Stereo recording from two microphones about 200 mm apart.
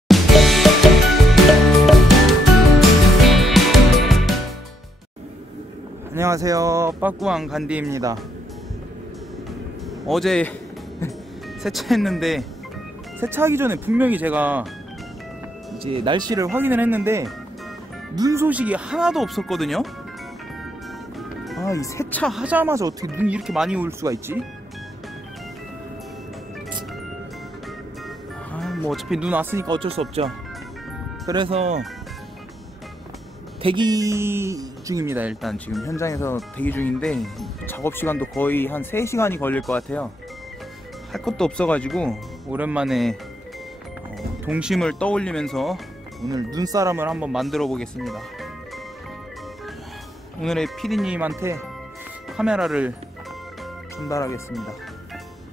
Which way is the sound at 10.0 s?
Centre (ahead or behind).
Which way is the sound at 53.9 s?
15° left (ahead or behind).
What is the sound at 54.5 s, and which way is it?
Speech, centre (ahead or behind).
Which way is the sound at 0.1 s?
Centre (ahead or behind).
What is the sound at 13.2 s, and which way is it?
Speech, 10° right (ahead or behind).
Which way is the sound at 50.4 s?
Centre (ahead or behind).